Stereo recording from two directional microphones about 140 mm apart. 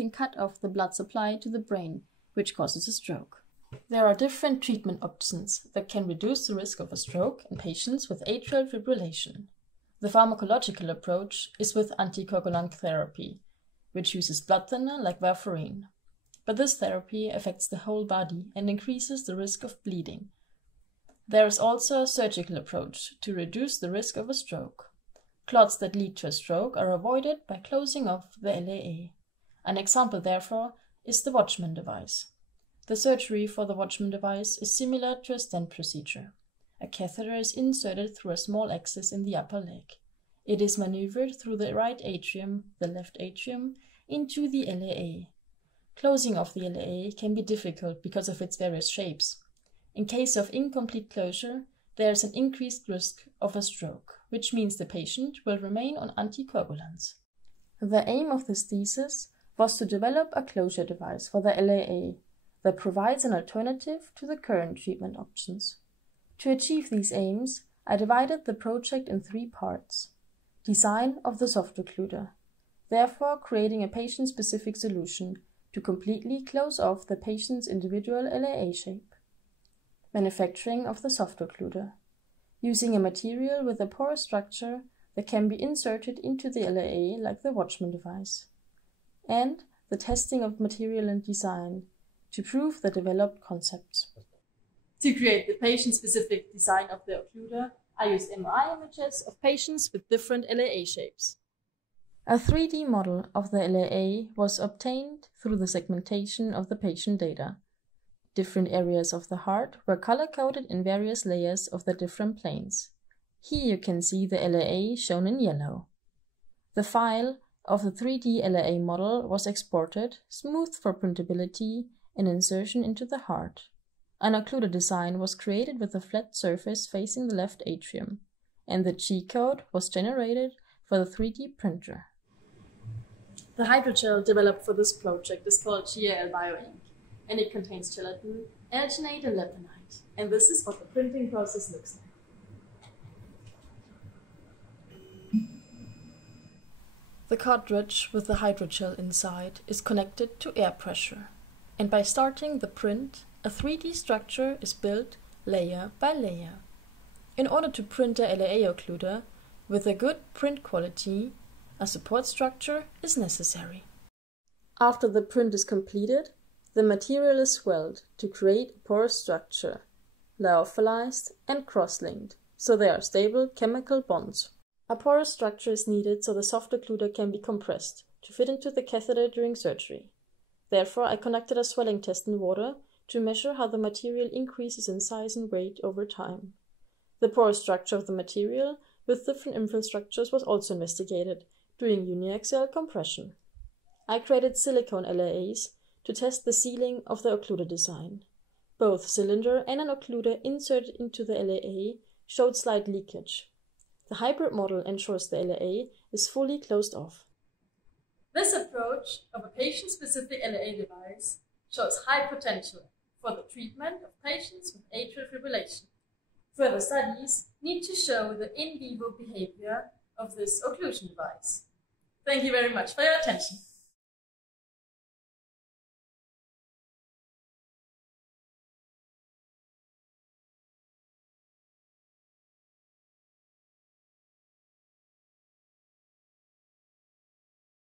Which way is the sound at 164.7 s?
30° right (ahead or behind).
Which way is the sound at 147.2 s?
60° right (ahead or behind).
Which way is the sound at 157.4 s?
55° right (ahead or behind).